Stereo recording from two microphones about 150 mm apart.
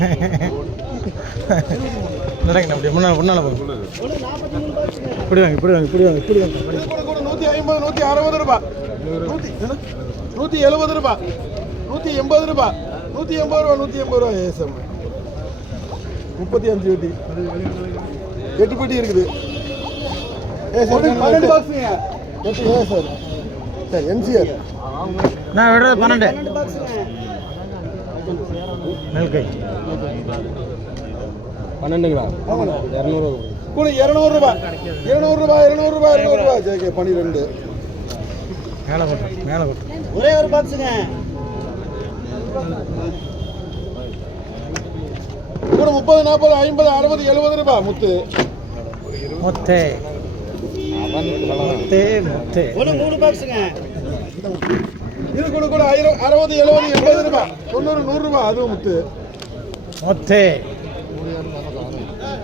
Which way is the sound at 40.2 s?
15° right (ahead or behind).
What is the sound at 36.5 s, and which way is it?
Speech, 15° right (ahead or behind).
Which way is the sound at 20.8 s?
25° right (ahead or behind).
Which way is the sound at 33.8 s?
15° right (ahead or behind).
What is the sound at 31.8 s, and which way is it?
A man's voice, 40° right (ahead or behind).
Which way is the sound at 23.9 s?
15° right (ahead or behind).